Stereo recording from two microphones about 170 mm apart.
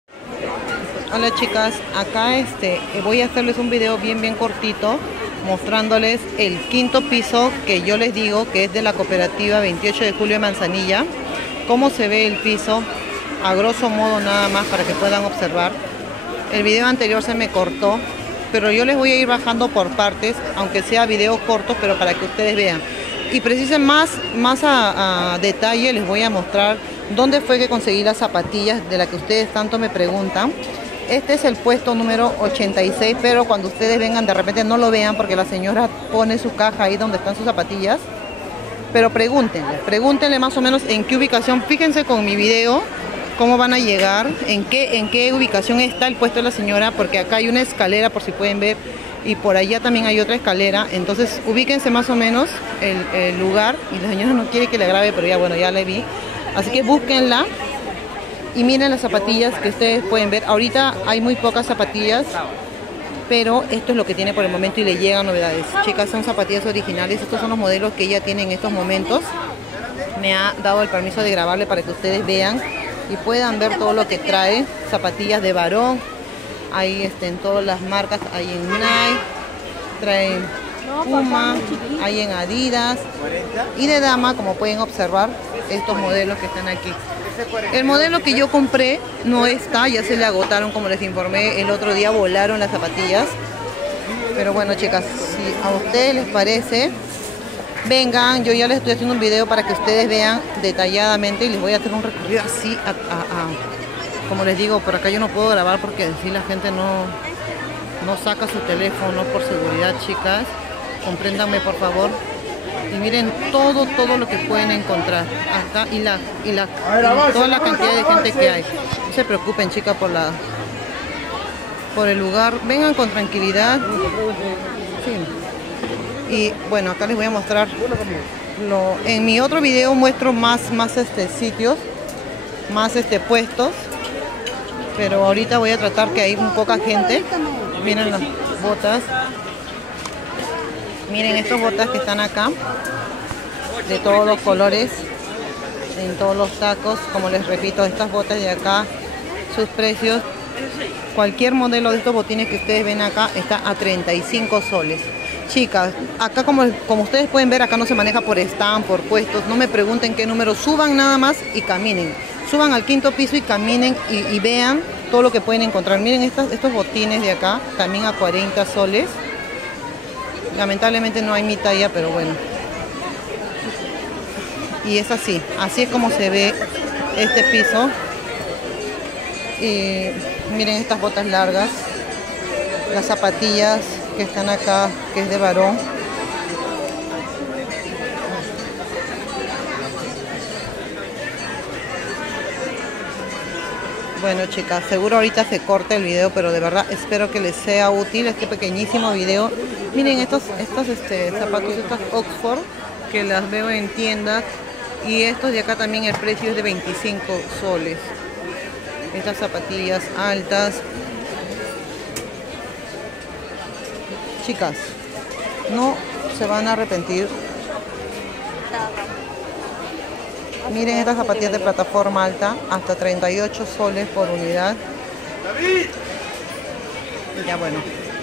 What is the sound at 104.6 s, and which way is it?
Speech, 20° left (ahead or behind).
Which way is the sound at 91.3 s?
Centre (ahead or behind).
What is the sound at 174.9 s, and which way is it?
Speech, centre (ahead or behind).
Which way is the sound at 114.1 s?
25° left (ahead or behind).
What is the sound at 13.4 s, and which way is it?
Speech, 5° left (ahead or behind).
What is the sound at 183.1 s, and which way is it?
Speech, 5° right (ahead or behind).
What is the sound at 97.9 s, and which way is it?
Speech, centre (ahead or behind).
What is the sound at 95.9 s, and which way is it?
Speech, centre (ahead or behind).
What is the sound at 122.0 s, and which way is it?
Speech, 20° left (ahead or behind).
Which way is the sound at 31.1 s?
10° left (ahead or behind).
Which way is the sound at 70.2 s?
10° left (ahead or behind).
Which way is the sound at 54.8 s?
5° left (ahead or behind).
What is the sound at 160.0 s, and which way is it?
Speech, 5° left (ahead or behind).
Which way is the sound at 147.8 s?
5° left (ahead or behind).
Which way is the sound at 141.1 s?
5° left (ahead or behind).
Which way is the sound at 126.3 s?
5° left (ahead or behind).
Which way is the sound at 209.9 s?
Centre (ahead or behind).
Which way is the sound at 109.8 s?
30° left (ahead or behind).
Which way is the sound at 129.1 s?
Centre (ahead or behind).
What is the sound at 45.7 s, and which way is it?
Speech, 5° left (ahead or behind).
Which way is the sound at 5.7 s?
5° left (ahead or behind).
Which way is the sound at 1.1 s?
Centre (ahead or behind).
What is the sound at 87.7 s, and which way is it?
Speech, centre (ahead or behind).